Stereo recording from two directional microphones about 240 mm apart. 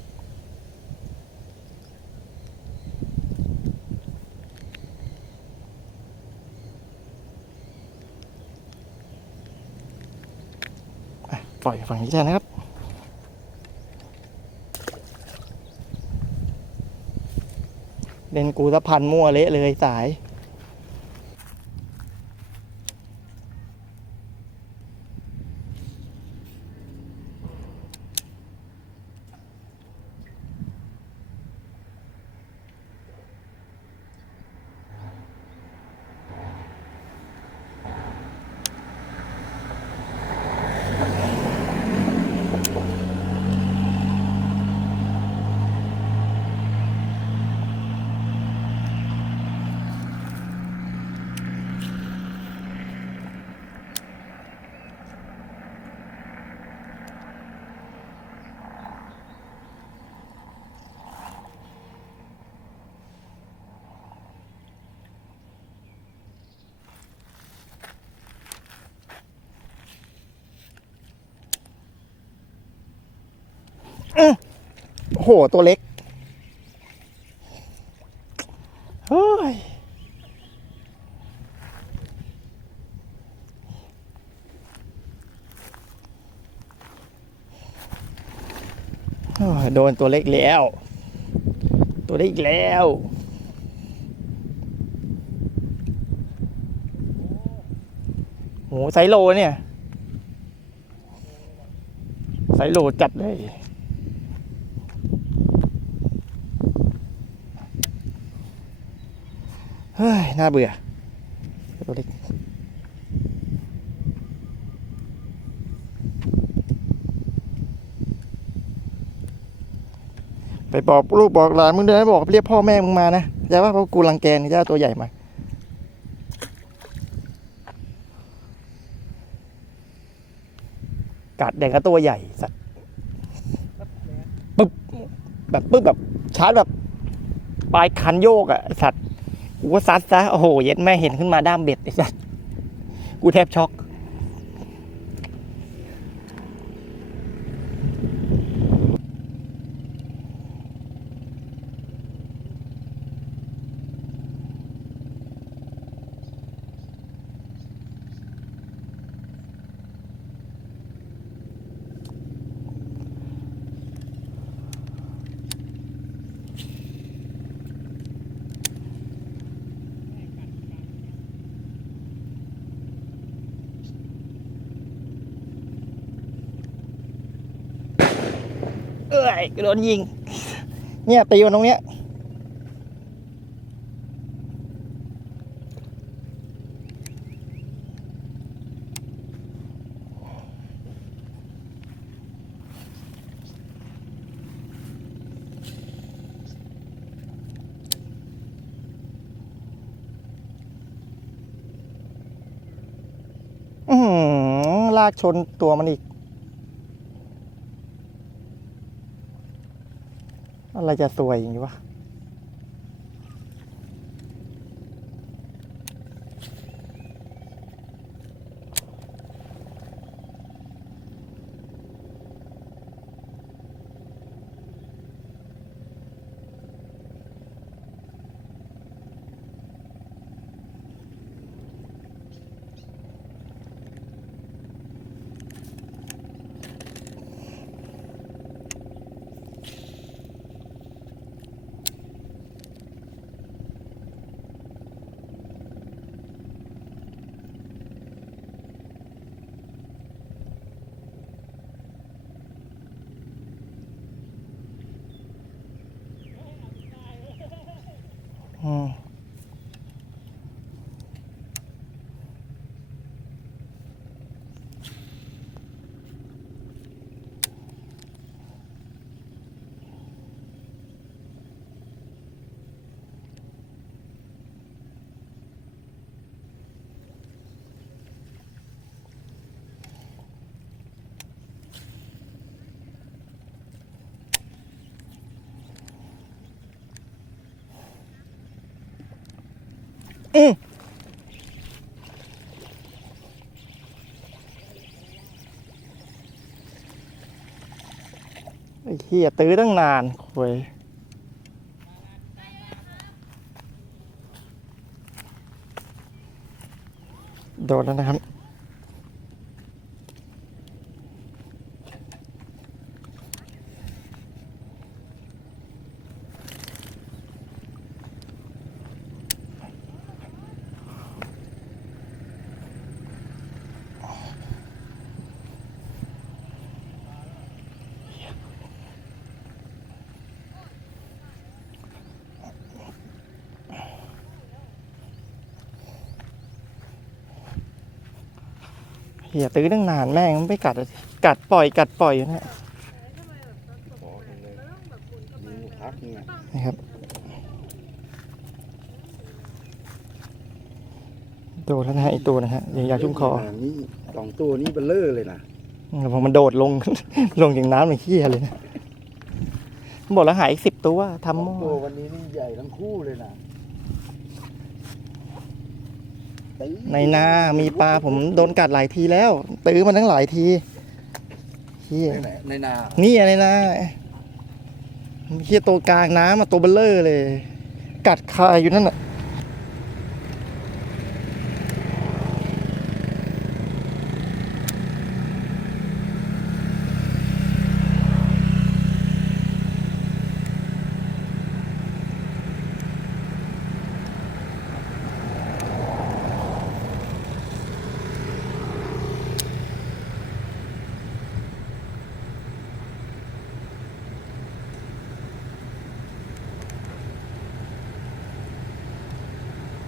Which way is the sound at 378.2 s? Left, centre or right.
Centre.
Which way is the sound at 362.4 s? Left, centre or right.
Centre.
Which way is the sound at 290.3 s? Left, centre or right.
Right.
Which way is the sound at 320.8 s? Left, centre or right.
Centre.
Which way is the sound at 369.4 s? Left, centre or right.
Centre.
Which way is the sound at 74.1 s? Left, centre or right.
Centre.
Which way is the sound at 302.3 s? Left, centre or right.
Right.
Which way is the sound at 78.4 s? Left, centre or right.
Centre.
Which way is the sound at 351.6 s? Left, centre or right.
Centre.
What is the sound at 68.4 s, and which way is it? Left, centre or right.
Walk, centre.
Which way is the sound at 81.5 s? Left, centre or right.
Centre.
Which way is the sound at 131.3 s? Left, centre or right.
Centre.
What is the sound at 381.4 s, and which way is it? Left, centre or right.
Vehicle, left.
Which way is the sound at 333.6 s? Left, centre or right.
Centre.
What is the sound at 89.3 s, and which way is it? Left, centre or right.
Speech, centre.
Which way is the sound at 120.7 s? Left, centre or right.
Centre.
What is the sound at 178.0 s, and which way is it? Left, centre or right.
Artillery fire, right.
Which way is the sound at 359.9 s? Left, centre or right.
Centre.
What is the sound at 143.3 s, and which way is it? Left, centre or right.
Speech, centre.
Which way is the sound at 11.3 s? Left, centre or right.
Centre.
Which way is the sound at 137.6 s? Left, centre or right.
Centre.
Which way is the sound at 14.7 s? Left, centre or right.
Centre.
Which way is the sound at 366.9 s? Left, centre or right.
Right.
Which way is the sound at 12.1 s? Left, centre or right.
Centre.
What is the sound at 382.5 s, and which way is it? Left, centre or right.
Vehicle, right.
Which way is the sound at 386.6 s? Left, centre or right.
Left.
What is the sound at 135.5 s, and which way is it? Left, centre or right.
Speech, centre.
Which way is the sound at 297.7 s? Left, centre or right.
Centre.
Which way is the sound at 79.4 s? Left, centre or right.
Centre.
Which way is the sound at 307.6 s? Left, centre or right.
Centre.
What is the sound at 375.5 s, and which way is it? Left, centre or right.
Speech, right.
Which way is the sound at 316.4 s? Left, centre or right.
Centre.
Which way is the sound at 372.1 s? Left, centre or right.
Right.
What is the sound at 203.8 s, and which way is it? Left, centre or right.
Wail, centre.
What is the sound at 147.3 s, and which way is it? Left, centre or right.
Vehicle, right.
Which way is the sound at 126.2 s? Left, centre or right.
Centre.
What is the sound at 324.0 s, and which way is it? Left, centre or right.
Vehicle, centre.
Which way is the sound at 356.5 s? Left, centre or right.
Centre.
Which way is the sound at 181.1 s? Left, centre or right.
Centre.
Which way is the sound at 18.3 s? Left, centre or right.
Centre.